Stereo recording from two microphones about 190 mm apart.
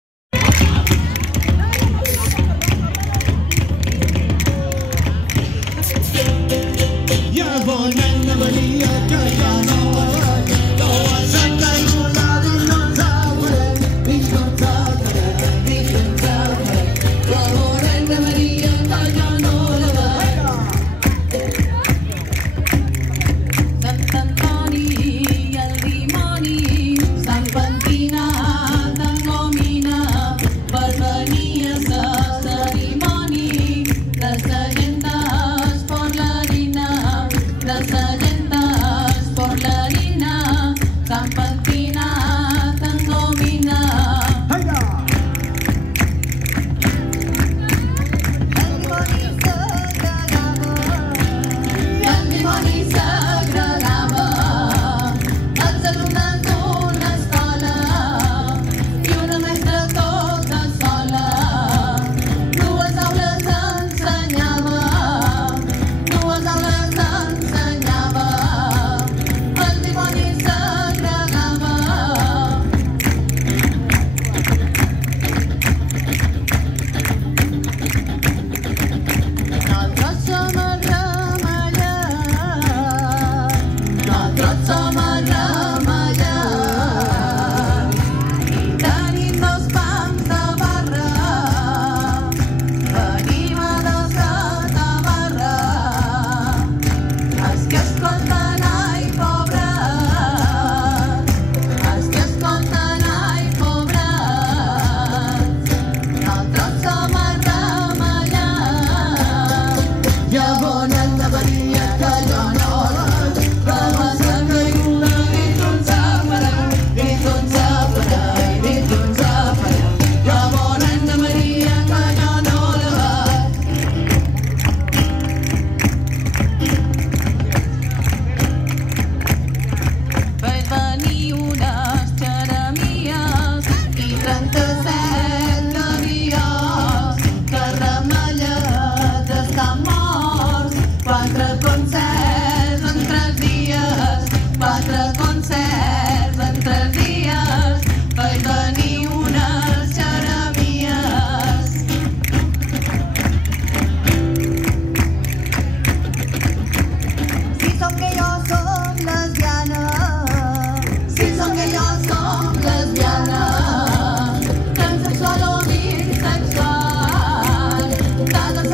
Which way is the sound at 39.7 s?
Centre (ahead or behind).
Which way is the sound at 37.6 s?
5° right (ahead or behind).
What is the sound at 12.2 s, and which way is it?
Music, 15° right (ahead or behind).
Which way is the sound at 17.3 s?
60° right (ahead or behind).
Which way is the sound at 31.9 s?
5° right (ahead or behind).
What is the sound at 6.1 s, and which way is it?
Music, 35° right (ahead or behind).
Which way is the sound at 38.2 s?
30° right (ahead or behind).